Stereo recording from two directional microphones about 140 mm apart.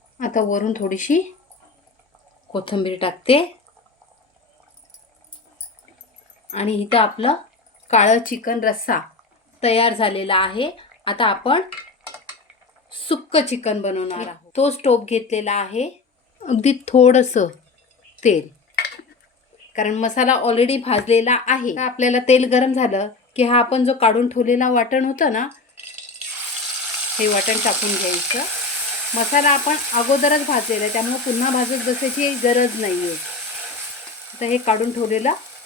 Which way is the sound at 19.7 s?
60° left (ahead or behind).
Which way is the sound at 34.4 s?
55° left (ahead or behind).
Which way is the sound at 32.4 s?
60° left (ahead or behind).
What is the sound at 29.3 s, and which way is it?
Speech, 60° left (ahead or behind).